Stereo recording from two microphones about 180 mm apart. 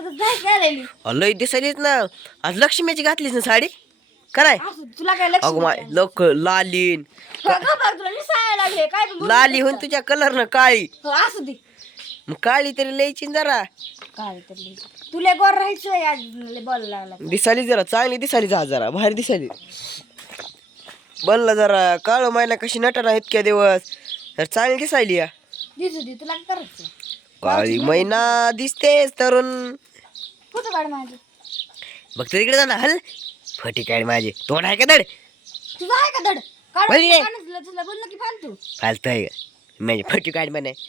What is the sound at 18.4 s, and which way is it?
Speech, 35° left (ahead or behind).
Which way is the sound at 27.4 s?
10° left (ahead or behind).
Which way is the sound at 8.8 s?
30° left (ahead or behind).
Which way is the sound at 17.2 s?
10° left (ahead or behind).